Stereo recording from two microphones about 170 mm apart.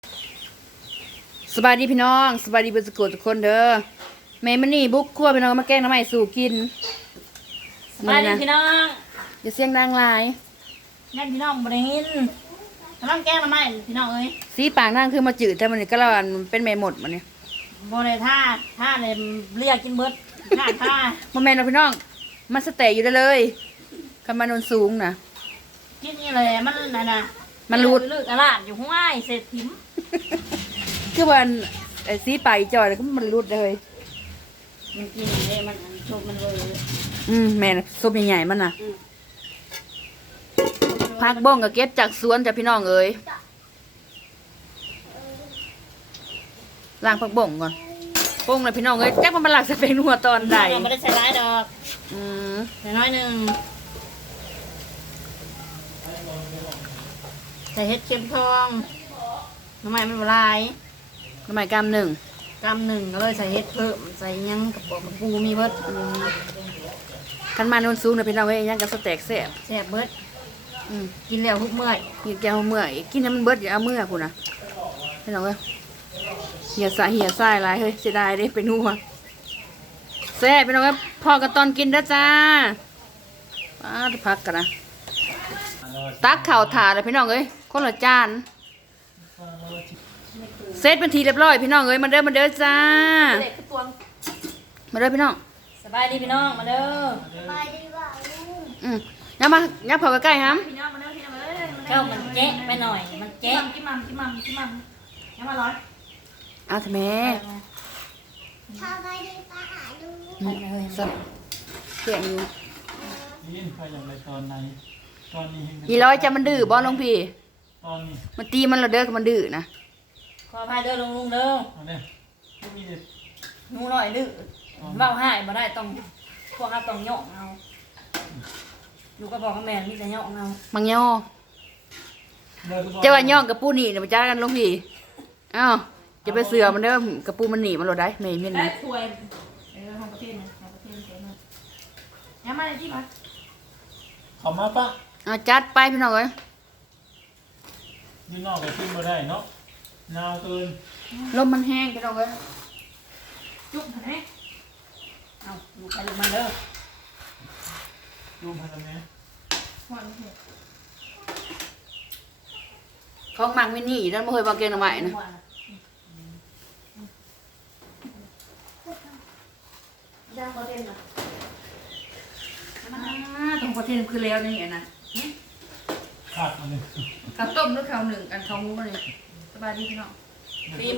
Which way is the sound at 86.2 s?
5° right (ahead or behind).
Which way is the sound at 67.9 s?
Centre (ahead or behind).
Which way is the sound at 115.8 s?
5° right (ahead or behind).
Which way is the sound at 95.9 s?
15° left (ahead or behind).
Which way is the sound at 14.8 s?
10° right (ahead or behind).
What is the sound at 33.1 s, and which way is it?
Speech, 25° left (ahead or behind).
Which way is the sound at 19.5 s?
20° left (ahead or behind).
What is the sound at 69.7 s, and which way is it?
Speech, 20° left (ahead or behind).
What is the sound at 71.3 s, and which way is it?
A woman's voice, 20° left (ahead or behind).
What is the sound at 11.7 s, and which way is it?
Speech, 15° left (ahead or behind).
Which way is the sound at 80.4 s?
Centre (ahead or behind).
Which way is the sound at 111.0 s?
Centre (ahead or behind).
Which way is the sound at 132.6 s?
Centre (ahead or behind).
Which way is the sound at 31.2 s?
15° left (ahead or behind).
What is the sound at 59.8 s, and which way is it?
A woman's voice, 15° left (ahead or behind).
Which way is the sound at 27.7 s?
10° left (ahead or behind).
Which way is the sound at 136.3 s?
5° right (ahead or behind).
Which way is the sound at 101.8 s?
20° left (ahead or behind).